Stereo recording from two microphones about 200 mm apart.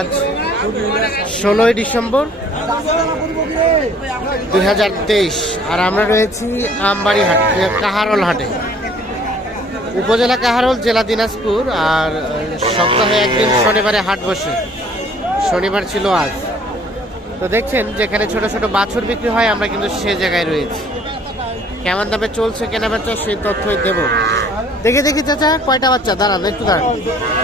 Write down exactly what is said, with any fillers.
ষোলোই ডিসেম্বর দুই হাজার তেইশ আর আমরা রয়েছি আমবাড়ি হাট কাহারোল হাটে, উপজেলা কাহারোল, জেলা দিনাজপুর। আর সপ্তাহে একদিন শনিবারে হাট বসে, শনিবার ছিল আজ। তো দেখছেন যেখানে ছোট ছোট বাছুর বিক্রি হয় আমরা কিন্তু সে জায়গায় রয়েছি। কেমন দামে চলছে কেনা বেচা সেই তথ্যই দেব। দেখে দেখি চাচা কয়টা বাচ্চা, দাঁড়ান একটু দাঁড়ান।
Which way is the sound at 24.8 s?
15° left (ahead or behind).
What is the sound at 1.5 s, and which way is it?
Speech, 5° left (ahead or behind).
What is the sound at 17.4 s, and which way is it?
Speech, 10° right (ahead or behind).